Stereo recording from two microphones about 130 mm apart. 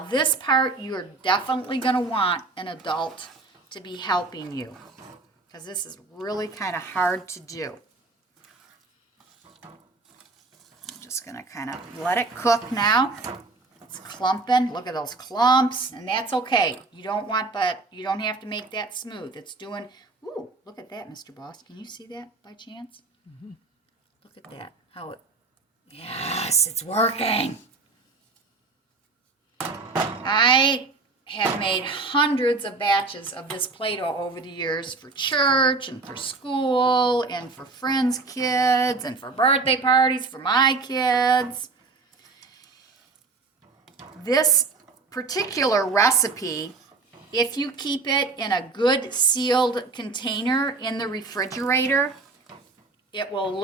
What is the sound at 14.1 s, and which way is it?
Speech, 35° left (ahead or behind).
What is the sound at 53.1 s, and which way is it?
Speech, 40° left (ahead or behind).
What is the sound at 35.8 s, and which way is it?
Speech, 40° left (ahead or behind).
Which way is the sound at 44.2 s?
30° left (ahead or behind).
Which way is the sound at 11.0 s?
20° left (ahead or behind).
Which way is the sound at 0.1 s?
35° left (ahead or behind).